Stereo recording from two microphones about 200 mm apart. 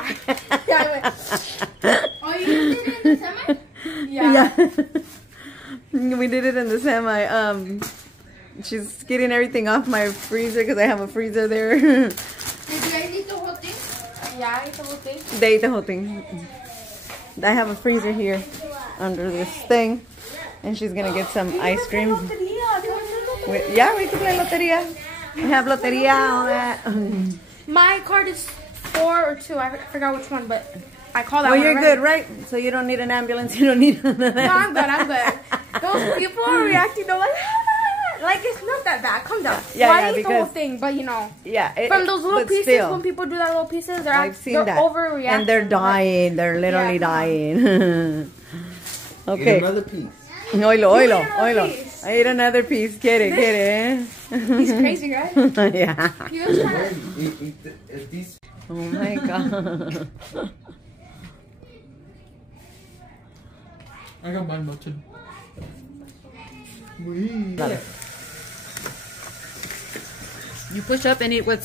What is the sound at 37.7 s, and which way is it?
Dog, 10° left (ahead or behind).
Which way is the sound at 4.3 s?
10° left (ahead or behind).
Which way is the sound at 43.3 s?
10° left (ahead or behind).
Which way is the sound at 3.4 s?
10° left (ahead or behind).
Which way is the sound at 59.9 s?
5° right (ahead or behind).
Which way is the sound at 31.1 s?
10° right (ahead or behind).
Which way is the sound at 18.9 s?
5° left (ahead or behind).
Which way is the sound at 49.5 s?
40° left (ahead or behind).